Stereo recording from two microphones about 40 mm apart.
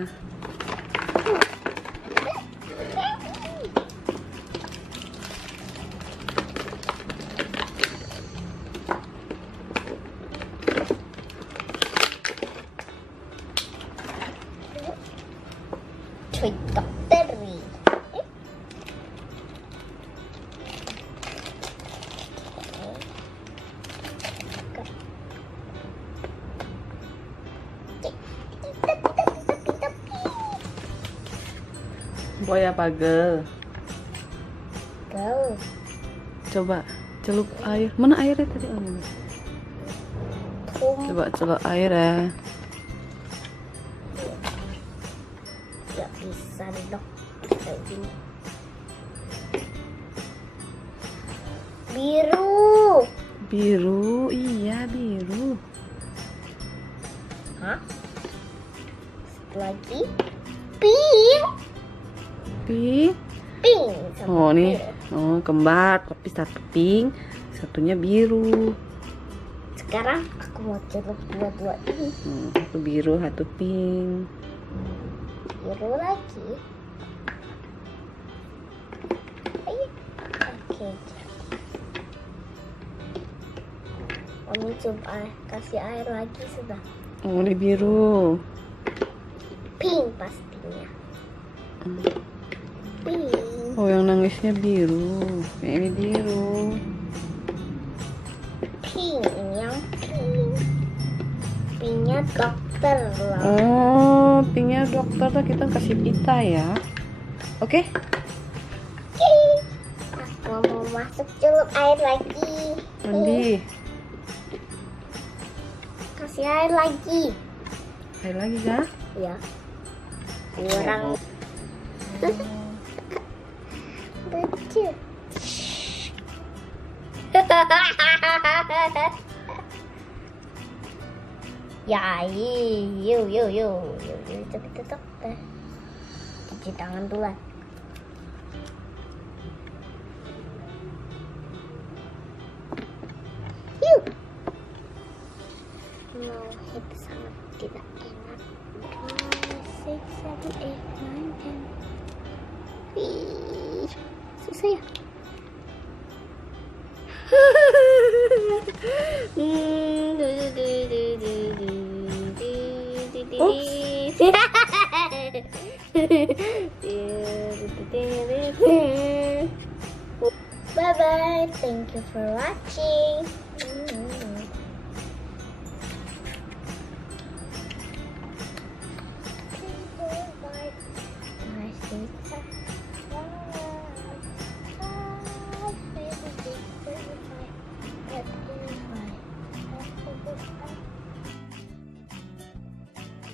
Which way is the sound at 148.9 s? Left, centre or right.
Centre.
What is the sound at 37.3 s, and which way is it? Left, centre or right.
Speech, left.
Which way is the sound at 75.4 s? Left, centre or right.
Centre.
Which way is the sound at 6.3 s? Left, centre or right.
Centre.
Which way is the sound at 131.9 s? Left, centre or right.
Centre.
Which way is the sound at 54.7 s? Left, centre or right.
Centre.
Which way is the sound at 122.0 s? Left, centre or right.
Centre.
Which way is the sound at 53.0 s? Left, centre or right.
Centre.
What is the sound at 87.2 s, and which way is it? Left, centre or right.
Speech, centre.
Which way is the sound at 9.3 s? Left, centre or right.
Centre.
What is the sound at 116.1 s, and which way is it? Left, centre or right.
A child's voice, centre.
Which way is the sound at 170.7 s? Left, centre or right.
Centre.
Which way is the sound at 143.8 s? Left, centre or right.
Centre.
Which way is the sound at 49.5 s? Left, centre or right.
Centre.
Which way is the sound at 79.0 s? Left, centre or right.
Centre.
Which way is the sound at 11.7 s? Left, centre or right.
Left.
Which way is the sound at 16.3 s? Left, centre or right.
Centre.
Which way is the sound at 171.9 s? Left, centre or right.
Centre.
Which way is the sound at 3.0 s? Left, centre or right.
Centre.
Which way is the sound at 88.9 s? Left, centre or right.
Centre.